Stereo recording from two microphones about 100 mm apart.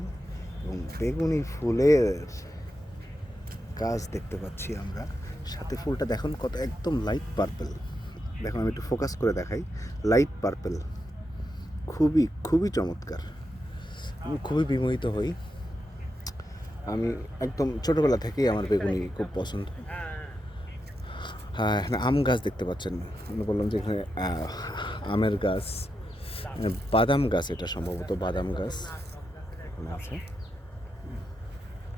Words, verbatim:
এবং বেগুনি ফুলের কাজ দেখতে পাচ্ছি আমরা। সাথে ফুলটা দেখুন কত একদম লাইট পার্পল। দেখুন আমি একটু ফোকাস করে দেখাই, লাইট পার্পল, খুবই খুবই চমৎকার। আমি খুবই বিমোহিত হই। আমি একদম ছোটোবেলা থেকেই আমার বেগুনি খুব পছন্দ। হ্যাঁ, এখানে আম গাছ দেখতে পাচ্ছেন। আমি বললাম যে এখানে আমের গাছ, বাদাম গাছ, এটা সম্ভবত বাদাম গাছ আছে।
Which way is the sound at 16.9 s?
35° left (ahead or behind).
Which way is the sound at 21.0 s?
50° left (ahead or behind).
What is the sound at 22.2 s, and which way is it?
Speech, 50° left (ahead or behind).